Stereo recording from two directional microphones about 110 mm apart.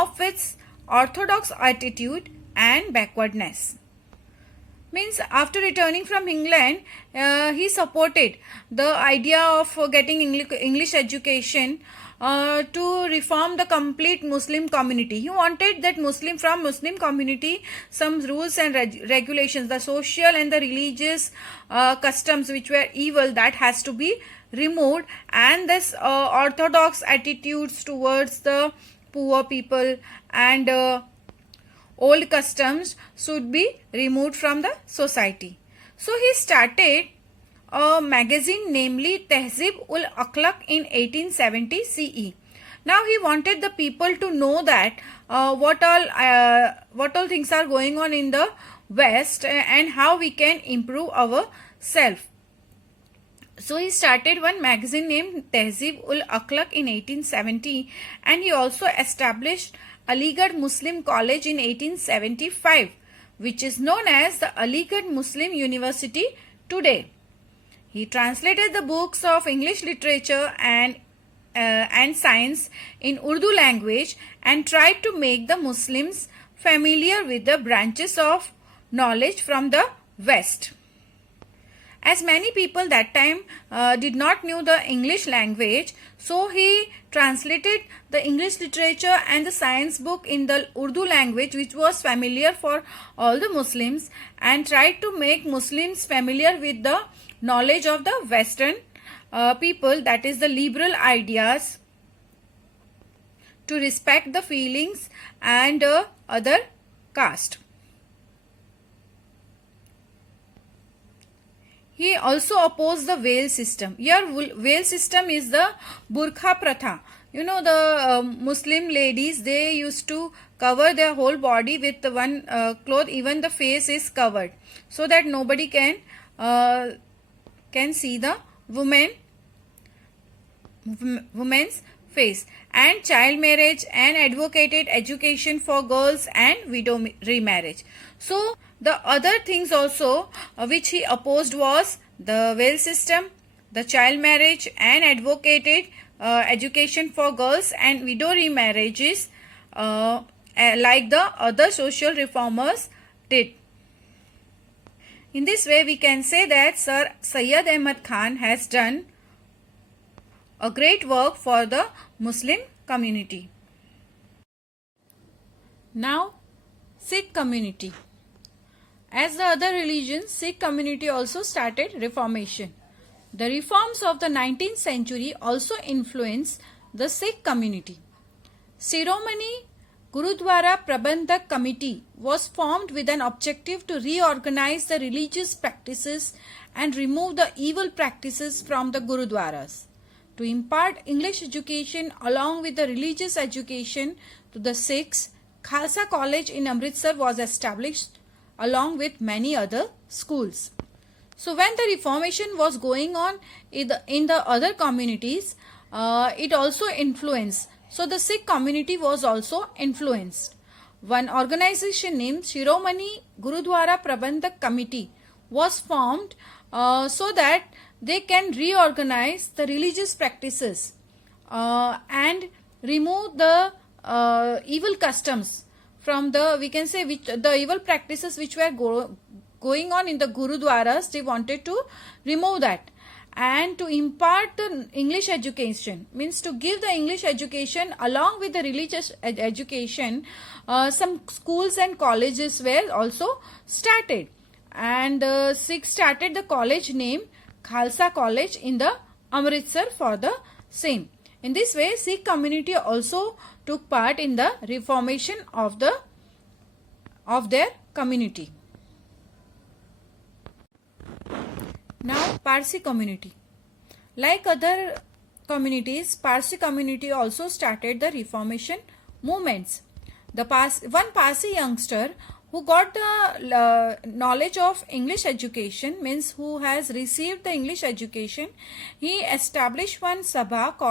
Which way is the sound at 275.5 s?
35° left (ahead or behind).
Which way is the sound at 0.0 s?
15° left (ahead or behind).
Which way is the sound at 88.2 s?
25° left (ahead or behind).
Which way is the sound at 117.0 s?
10° left (ahead or behind).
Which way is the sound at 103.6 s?
10° left (ahead or behind).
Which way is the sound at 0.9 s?
15° left (ahead or behind).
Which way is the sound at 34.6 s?
15° left (ahead or behind).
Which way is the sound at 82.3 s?
10° left (ahead or behind).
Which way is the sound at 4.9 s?
10° left (ahead or behind).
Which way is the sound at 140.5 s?
10° left (ahead or behind).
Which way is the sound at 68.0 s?
20° left (ahead or behind).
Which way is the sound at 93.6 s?
10° left (ahead or behind).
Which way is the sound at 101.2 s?
10° left (ahead or behind).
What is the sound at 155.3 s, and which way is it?
A woman's voice, 10° left (ahead or behind).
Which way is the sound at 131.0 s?
5° left (ahead or behind).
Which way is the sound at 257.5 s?
Centre (ahead or behind).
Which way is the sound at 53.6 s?
20° left (ahead or behind).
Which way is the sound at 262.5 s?
35° left (ahead or behind).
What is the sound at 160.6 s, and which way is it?
A woman's voice, 10° left (ahead or behind).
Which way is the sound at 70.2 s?
10° left (ahead or behind).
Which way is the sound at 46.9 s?
10° left (ahead or behind).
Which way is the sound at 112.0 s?
15° left (ahead or behind).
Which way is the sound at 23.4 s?
20° left (ahead or behind).